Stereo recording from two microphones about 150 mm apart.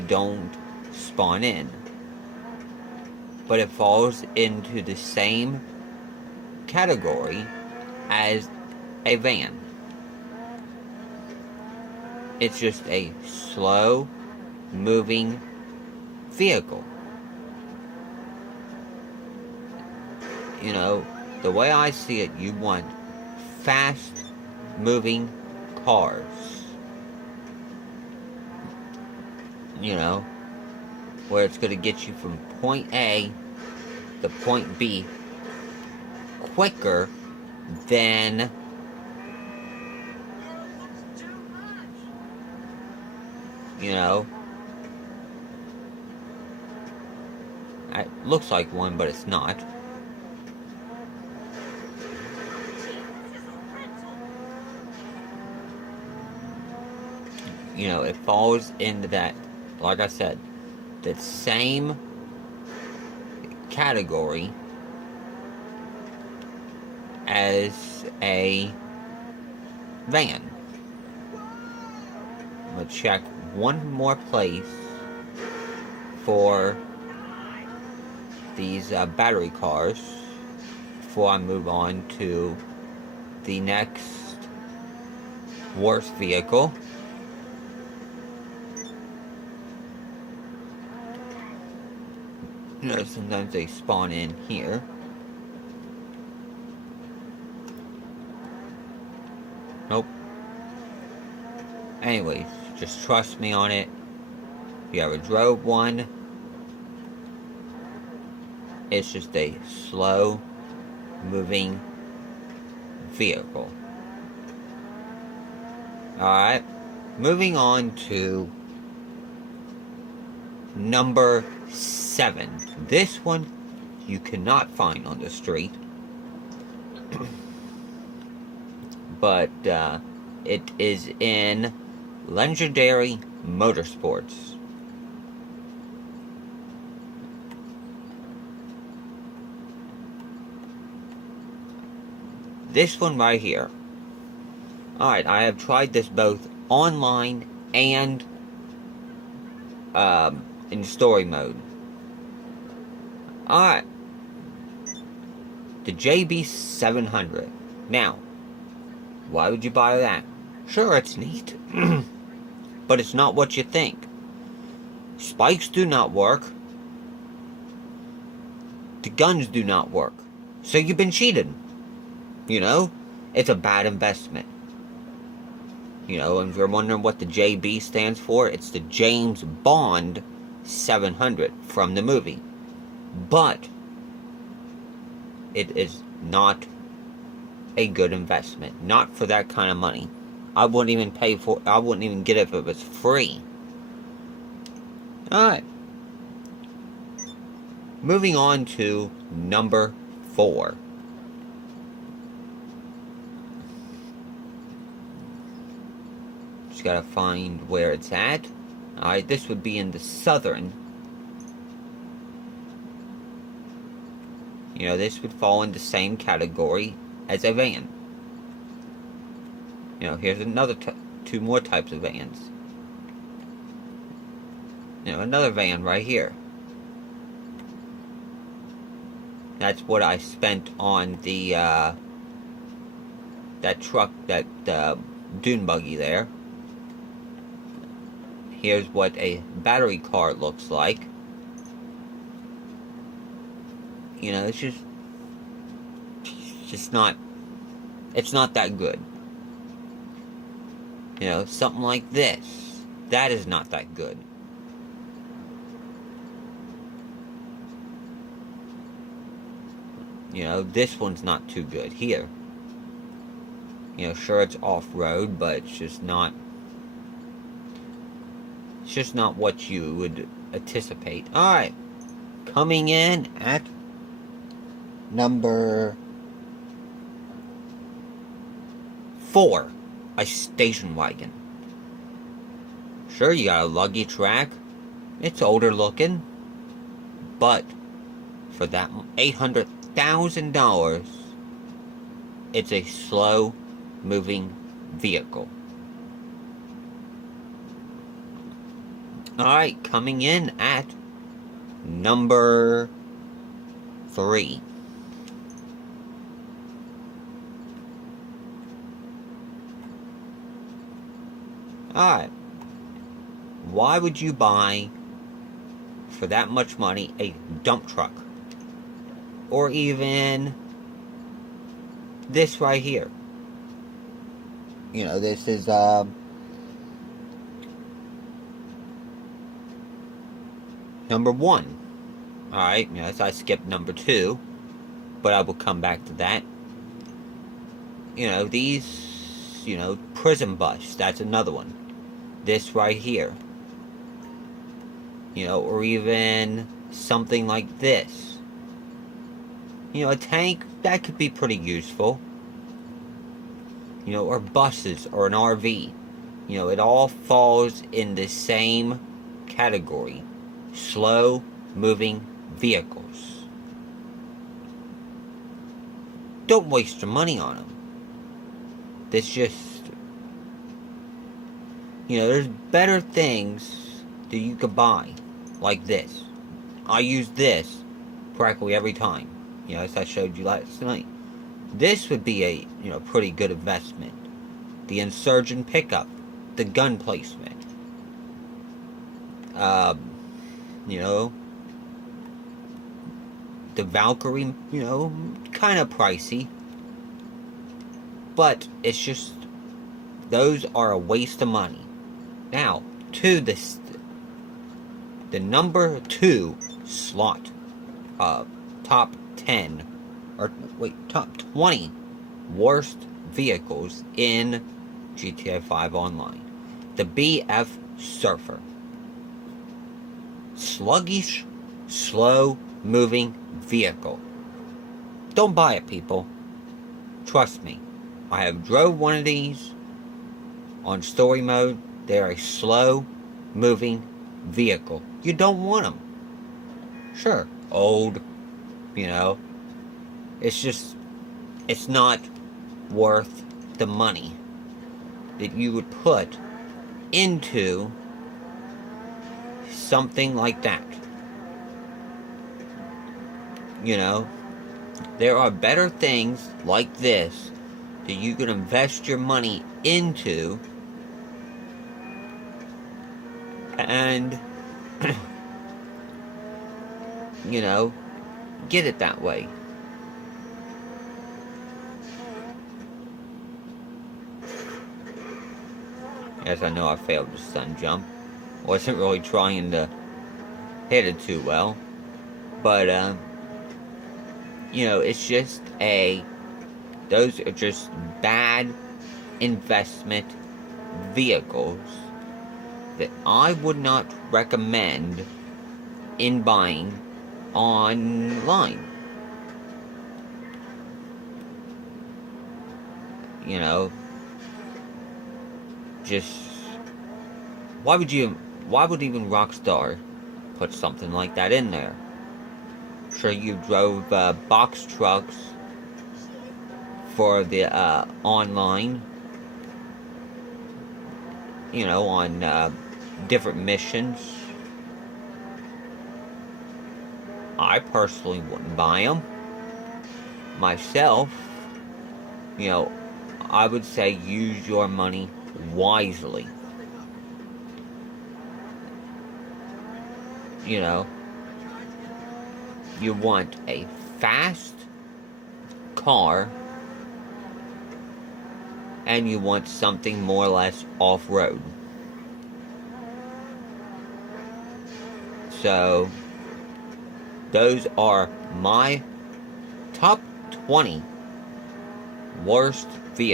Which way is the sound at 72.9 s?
55° right (ahead or behind).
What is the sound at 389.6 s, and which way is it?
A man's voice, 50° right (ahead or behind).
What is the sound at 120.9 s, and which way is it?
Speech, 50° right (ahead or behind).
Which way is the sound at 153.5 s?
55° right (ahead or behind).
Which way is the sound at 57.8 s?
55° right (ahead or behind).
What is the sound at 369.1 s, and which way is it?
Speech, 55° right (ahead or behind).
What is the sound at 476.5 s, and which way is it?
Speech, 55° right (ahead or behind).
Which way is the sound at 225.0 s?
55° right (ahead or behind).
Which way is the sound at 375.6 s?
50° right (ahead or behind).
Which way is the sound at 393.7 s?
50° right (ahead or behind).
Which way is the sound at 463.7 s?
50° right (ahead or behind).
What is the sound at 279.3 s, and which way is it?
Speech, 55° right (ahead or behind).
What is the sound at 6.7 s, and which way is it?
Speech, 50° right (ahead or behind).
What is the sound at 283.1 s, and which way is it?
Speech, 50° right (ahead or behind).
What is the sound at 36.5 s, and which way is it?
Speech, 55° right (ahead or behind).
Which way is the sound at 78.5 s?
55° right (ahead or behind).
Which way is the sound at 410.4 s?
35° right (ahead or behind).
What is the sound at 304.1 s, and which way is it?
Speech, 45° right (ahead or behind).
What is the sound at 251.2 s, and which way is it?
Speech, 50° right (ahead or behind).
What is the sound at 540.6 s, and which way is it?
Speech, 55° right (ahead or behind).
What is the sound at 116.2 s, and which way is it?
Speech, 50° right (ahead or behind).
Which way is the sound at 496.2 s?
50° right (ahead or behind).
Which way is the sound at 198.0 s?
55° right (ahead or behind).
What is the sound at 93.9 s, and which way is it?
Speech, 50° right (ahead or behind).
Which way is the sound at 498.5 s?
55° right (ahead or behind).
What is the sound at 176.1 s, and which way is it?
Speech, 55° right (ahead or behind).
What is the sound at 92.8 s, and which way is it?
Speech, 55° right (ahead or behind).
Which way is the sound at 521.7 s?
50° right (ahead or behind).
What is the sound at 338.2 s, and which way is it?
Speech, 55° right (ahead or behind).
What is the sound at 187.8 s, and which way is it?
Speech, 55° right (ahead or behind).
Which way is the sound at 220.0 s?
55° right (ahead or behind).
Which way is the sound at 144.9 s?
55° right (ahead or behind).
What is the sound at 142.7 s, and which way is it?
Speech, 55° right (ahead or behind).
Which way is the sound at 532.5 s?
55° right (ahead or behind).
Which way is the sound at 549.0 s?
55° right (ahead or behind).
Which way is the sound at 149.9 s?
55° right (ahead or behind).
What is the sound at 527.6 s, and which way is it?
Speech, 55° right (ahead or behind).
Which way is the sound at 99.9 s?
55° right (ahead or behind).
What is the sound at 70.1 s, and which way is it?
Speech, 50° right (ahead or behind).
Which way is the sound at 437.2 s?
55° right (ahead or behind).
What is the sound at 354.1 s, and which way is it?
Speech, 55° right (ahead or behind).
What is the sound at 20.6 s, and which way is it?
Speech, 55° right (ahead or behind).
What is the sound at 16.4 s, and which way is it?
Speech, 50° right (ahead or behind).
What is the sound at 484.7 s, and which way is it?
Speech, 55° right (ahead or behind).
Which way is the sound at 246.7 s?
50° right (ahead or behind).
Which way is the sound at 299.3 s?
55° right (ahead or behind).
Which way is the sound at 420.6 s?
50° right (ahead or behind).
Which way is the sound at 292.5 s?
50° right (ahead or behind).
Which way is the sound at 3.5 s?
55° right (ahead or behind).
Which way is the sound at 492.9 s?
55° right (ahead or behind).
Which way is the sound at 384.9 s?
55° right (ahead or behind).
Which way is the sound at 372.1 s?
50° right (ahead or behind).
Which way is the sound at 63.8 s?
50° right (ahead or behind).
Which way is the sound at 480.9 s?
55° right (ahead or behind).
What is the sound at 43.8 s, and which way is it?
Speech, 50° right (ahead or behind).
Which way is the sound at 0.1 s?
50° right (ahead or behind).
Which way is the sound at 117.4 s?
55° right (ahead or behind).